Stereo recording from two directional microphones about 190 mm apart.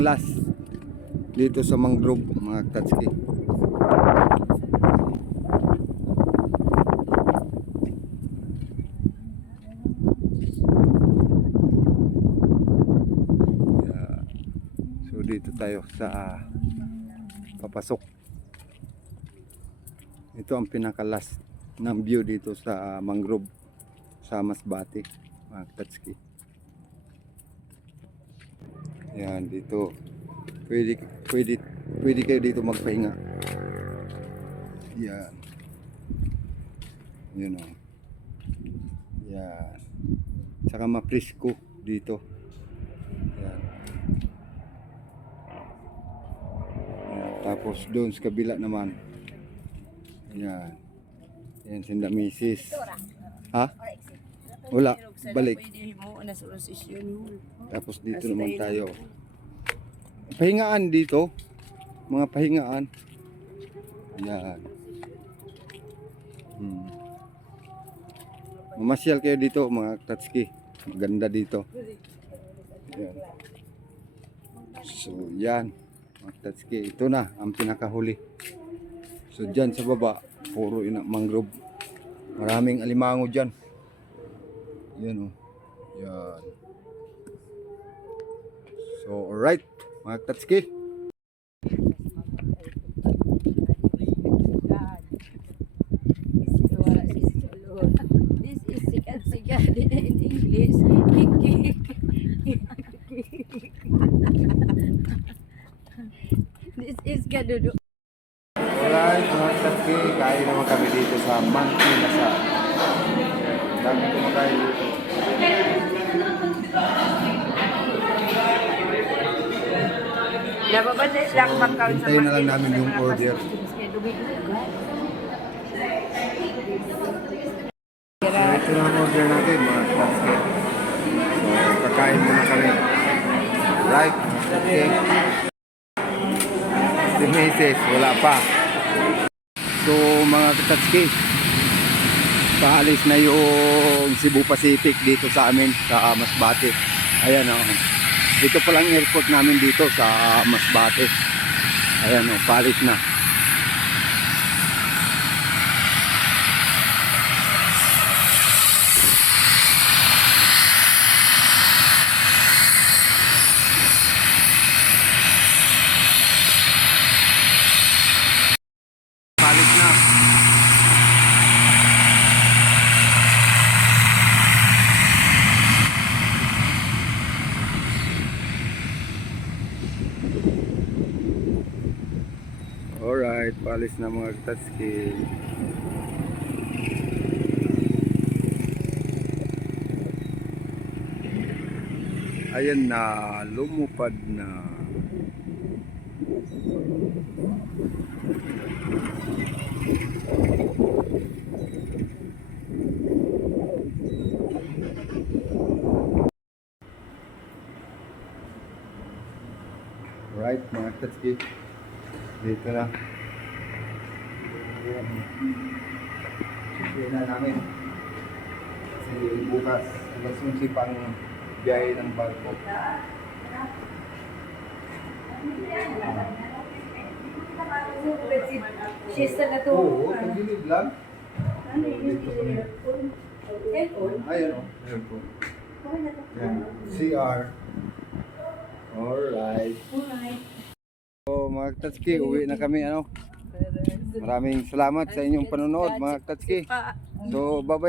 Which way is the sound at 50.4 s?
25° right (ahead or behind).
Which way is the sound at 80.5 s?
20° right (ahead or behind).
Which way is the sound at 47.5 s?
25° right (ahead or behind).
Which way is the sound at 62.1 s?
30° right (ahead or behind).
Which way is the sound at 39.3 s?
35° right (ahead or behind).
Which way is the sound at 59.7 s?
Centre (ahead or behind).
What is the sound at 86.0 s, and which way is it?
A man's voice, 25° right (ahead or behind).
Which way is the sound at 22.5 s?
20° right (ahead or behind).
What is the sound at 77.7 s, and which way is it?
A man's voice, 20° right (ahead or behind).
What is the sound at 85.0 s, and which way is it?
Speech, 35° right (ahead or behind).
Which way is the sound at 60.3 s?
25° right (ahead or behind).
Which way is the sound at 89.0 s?
15° right (ahead or behind).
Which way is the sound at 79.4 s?
30° right (ahead or behind).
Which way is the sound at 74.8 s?
25° right (ahead or behind).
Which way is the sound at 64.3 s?
30° right (ahead or behind).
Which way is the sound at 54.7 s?
35° right (ahead or behind).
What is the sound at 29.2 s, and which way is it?
Speech, 20° right (ahead or behind).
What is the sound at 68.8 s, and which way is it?
A man's voice, 35° right (ahead or behind).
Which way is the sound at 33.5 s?
55° right (ahead or behind).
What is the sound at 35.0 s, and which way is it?
Speech, 45° right (ahead or behind).